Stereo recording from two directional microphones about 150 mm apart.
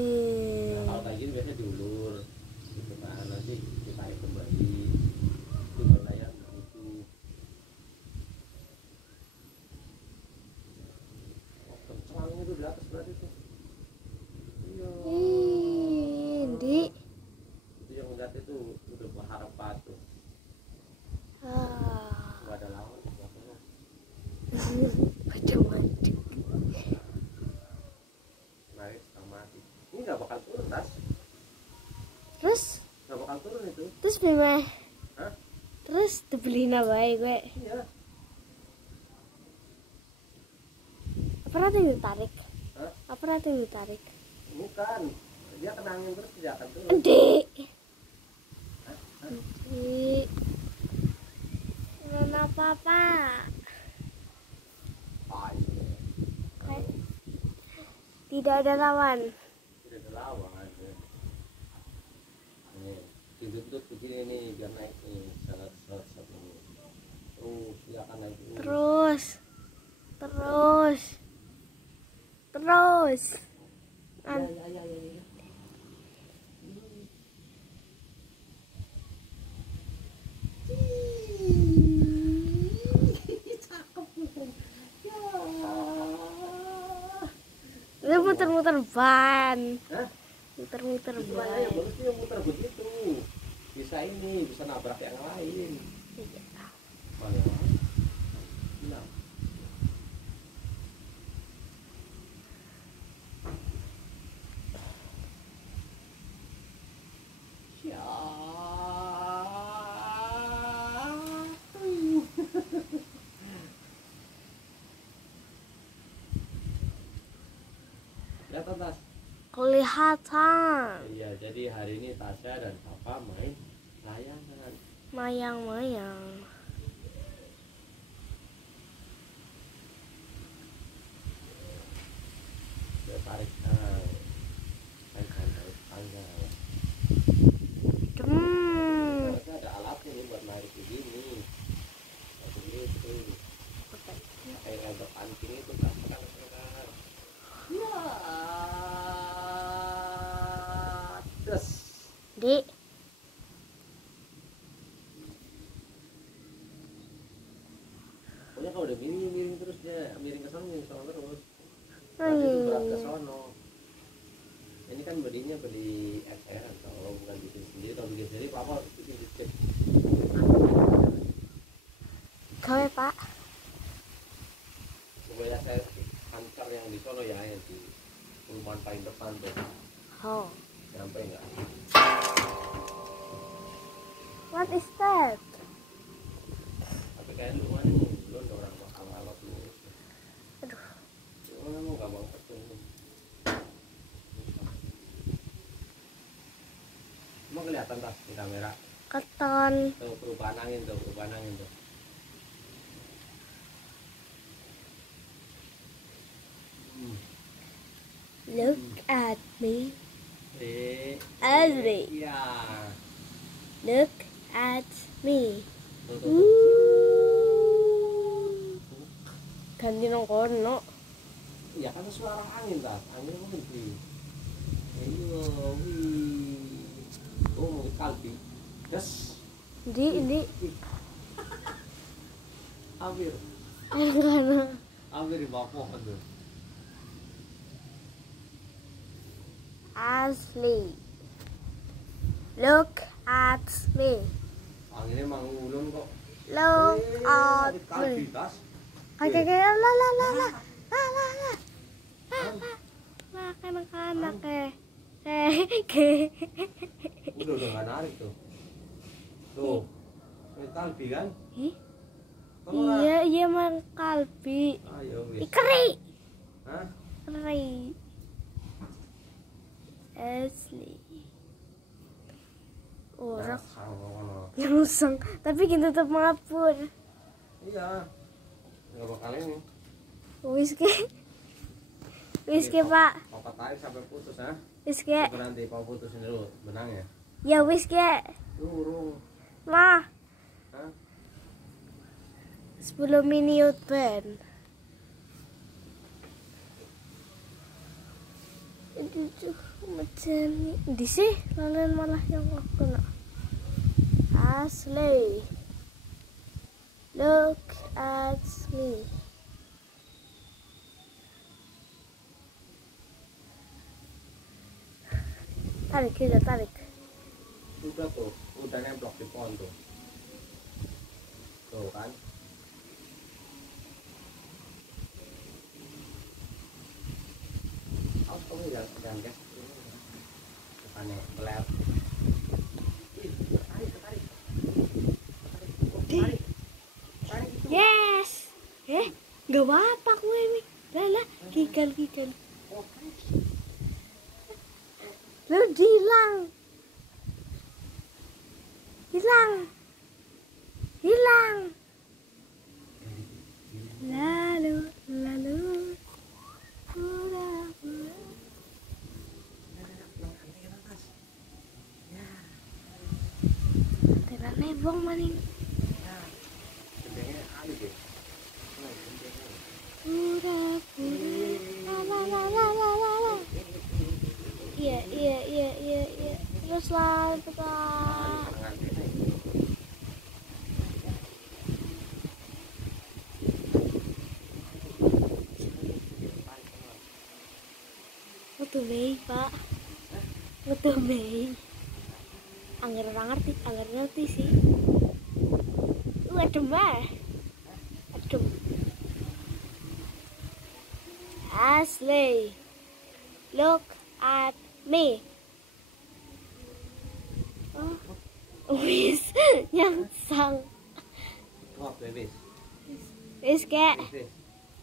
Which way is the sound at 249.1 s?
25° left (ahead or behind).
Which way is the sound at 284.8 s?
15° right (ahead or behind).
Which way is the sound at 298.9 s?
30° right (ahead or behind).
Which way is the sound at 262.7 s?
10° right (ahead or behind).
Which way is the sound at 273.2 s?
15° right (ahead or behind).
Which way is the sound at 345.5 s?
25° right (ahead or behind).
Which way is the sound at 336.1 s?
50° right (ahead or behind).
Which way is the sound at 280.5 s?
20° right (ahead or behind).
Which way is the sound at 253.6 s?
10° right (ahead or behind).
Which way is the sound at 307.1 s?
25° right (ahead or behind).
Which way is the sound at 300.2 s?
15° right (ahead or behind).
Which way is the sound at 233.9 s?
30° left (ahead or behind).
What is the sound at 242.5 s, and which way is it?
Child singing, 20° left (ahead or behind).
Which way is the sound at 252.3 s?
5° right (ahead or behind).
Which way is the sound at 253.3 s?
10° right (ahead or behind).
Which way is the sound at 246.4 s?
15° left (ahead or behind).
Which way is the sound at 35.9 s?
35° right (ahead or behind).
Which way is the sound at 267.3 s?
10° right (ahead or behind).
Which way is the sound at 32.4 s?
30° right (ahead or behind).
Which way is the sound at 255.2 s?
10° right (ahead or behind).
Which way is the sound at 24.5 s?
20° right (ahead or behind).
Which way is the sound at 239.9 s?
25° left (ahead or behind).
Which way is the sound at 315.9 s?
15° right (ahead or behind).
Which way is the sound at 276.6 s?
15° right (ahead or behind).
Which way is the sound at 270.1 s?
10° right (ahead or behind).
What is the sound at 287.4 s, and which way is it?
Speech, 15° right (ahead or behind).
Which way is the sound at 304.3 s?
25° right (ahead or behind).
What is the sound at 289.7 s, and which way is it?
Speech, 15° right (ahead or behind).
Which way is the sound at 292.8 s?
10° right (ahead or behind).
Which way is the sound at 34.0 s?
30° right (ahead or behind).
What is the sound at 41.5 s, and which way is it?
Speech, 35° right (ahead or behind).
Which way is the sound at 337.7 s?
50° right (ahead or behind).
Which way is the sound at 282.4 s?
15° right (ahead or behind).